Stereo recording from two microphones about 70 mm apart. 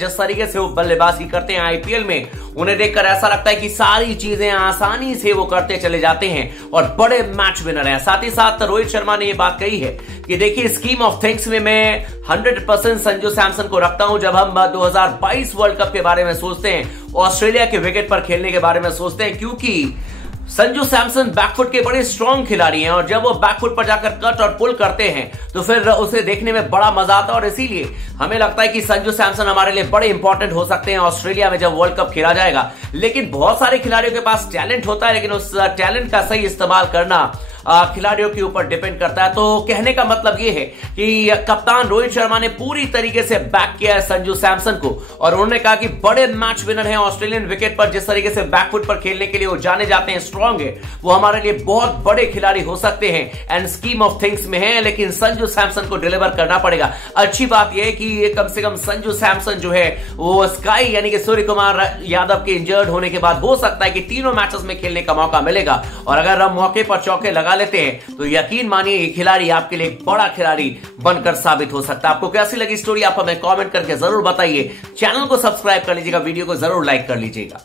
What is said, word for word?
जिस तरीके से वो बल्लेबाजी करते हैं आईपीएल में, उन्हें देखकर ऐसा लगता है कि सारी चीजें आसानी से वो करते चले जाते हैं और बड़े मैच विनर हैं। साथ ही साथ रोहित शर्मा ने ये बात कही है कि देखिए, स्कीम ऑफ थिंग्स में मैं हंड्रेड परसेंट संजू सैमसन को रखता हूं। जब हम दो हज़ार बाईस वर्ल्ड कप के बारे में सोचते हैं, ऑस्ट्रेलिया के विकेट पर खेलने के बारे में सोचते हैं, क्योंकि संजू सैमसन बैकफुट के बड़े स्ट्रॉन्ग खिलाड़ी हैं और जब वो बैकफुट पर जाकर कट और पुल करते हैं तो फिर उसे देखने में बड़ा मजा आता है और इसीलिए हमें लगता है कि संजू सैमसन हमारे लिए बड़े इंपॉर्टेंट हो सकते हैं ऑस्ट्रेलिया में जब वर्ल्ड कप खेला जाएगा। लेकिन बहुत सारे खिलाड़ियों के पास टैलेंट होता है, लेकिन उस टैलेंट का सही इस्तेमाल करना खिलाड़ियों के ऊपर डिपेंड करता है। तो कहने का मतलब यह है कि कप्तान रोहित शर्मा ने पूरी तरीके से बैक किया है संजू सैमसन को और उन्होंने कहा कि बड़े मैच विनर हैं ऑस्ट्रेलियन विकेट पर। जिस तरीके से बैकफुट पर खेलने के लिए वो जाने जाते हैं, स्ट्रॉन्ग है, वो हमारे लिए बहुत बड़े खिलाड़ी हो सकते हैं एंड स्कीम ऑफ थिंग्स में है, लेकिन संजू सैमसन को डिलीवर करना पड़ेगा। अच्छी बात यह है कि कम से कम संजू सैमसन जो है वो स्काई यानी कि सूर्य कुमार यादव के इंजर्ड होने के बाद हो सकता है कि तीनों मैचेस में खेलने का मौका मिलेगा और अगर हम मौके पर चौके लगा लेते हैं तो यकीन मानिए ये खिलाड़ी आपके लिए एक बड़ा खिलाड़ी बनकर साबित हो सकता है। आपको कैसी लगी स्टोरी आप हमें कमेंट करके जरूर बताइए। चैनल को सब्सक्राइब कर लीजिएगा, वीडियो को जरूर लाइक कर लीजिएगा।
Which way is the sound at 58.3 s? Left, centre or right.
Centre.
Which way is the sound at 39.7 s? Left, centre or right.
Left.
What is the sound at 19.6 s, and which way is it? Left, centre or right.
Speech, centre.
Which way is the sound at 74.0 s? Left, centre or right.
Left.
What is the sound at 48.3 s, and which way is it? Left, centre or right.
Speech, left.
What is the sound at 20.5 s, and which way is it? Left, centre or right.
Speech, centre.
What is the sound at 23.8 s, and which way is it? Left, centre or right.
Speech, centre.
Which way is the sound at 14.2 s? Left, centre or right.
Left.